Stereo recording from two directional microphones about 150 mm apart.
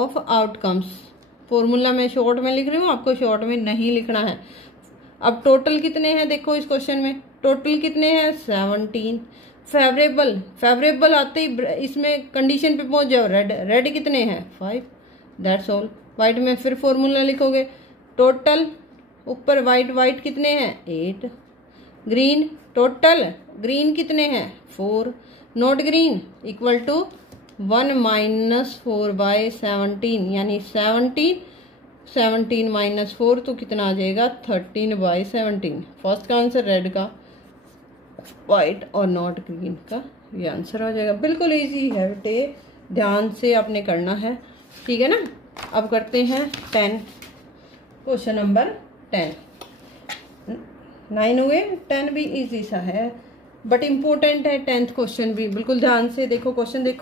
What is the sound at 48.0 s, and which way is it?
A woman's voice, 55° left (ahead or behind).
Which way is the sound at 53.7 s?
55° left (ahead or behind).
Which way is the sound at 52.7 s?
75° left (ahead or behind).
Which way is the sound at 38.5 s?
45° left (ahead or behind).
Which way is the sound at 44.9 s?
30° left (ahead or behind).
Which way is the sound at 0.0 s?
40° left (ahead or behind).